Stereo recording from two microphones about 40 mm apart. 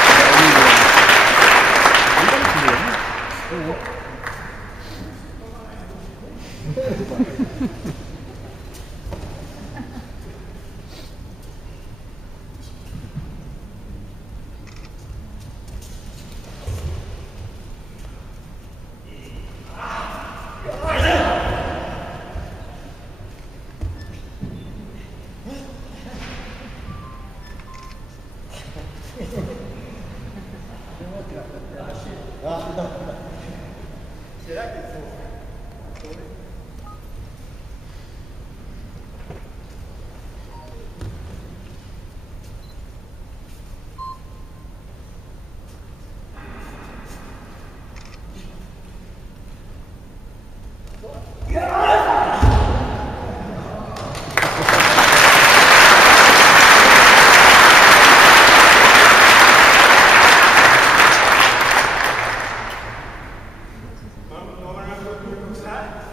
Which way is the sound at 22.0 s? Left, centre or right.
Centre.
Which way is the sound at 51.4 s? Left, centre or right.
Centre.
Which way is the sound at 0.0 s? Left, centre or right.
Centre.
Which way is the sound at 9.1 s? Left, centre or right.
Centre.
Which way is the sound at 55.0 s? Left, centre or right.
Centre.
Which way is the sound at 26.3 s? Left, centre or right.
Centre.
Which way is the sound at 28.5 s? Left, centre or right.
Centre.